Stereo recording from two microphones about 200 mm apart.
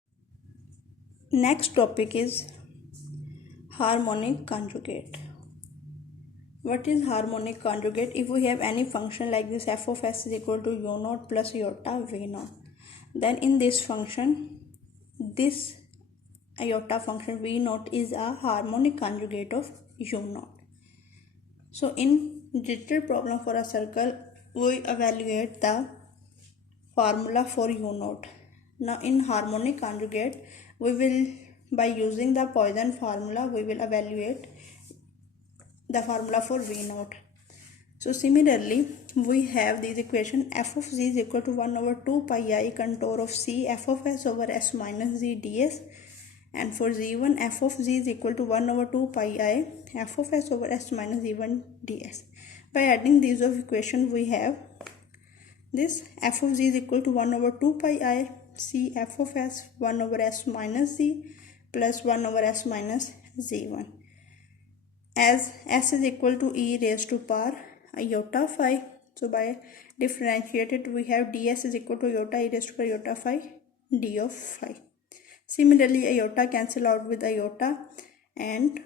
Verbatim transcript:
Next topic is harmonic conjugate. What is harmonic conjugate? If we have any function like this, f of s is equal to u naught plus iota v naught, then in this function, this iota function v naught is a harmonic conjugate of u naught. So in digital problem for a circle, we evaluate the formula for u naught. Now in harmonic conjugate, we will, by using the Poisson formula, we will evaluate the formula for v naught. So similarly, we have this equation f of z is equal to one over two pi I contour of c f of s over s minus z ds, and for z one, f of z is equal to one over two pi I f of s over s minus z one ds. By adding these of equation, we have this f of z is equal to one over two pi I c f of s one over s minus z plus one over s minus z one. As s is equal to e raised to power iota phi, so by differentiated we have ds is equal to iota e raised to power iota phi d of phi. Similarly, iota cancel out with iota, and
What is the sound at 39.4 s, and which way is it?
A woman's voice, 45° left (ahead or behind).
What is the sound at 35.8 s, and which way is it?
Speech, 35° left (ahead or behind).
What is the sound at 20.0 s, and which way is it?
Speech, 30° left (ahead or behind).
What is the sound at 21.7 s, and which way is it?
A woman's voice, 30° left (ahead or behind).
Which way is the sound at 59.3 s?
40° left (ahead or behind).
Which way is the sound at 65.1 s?
40° left (ahead or behind).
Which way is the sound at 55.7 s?
40° left (ahead or behind).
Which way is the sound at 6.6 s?
35° left (ahead or behind).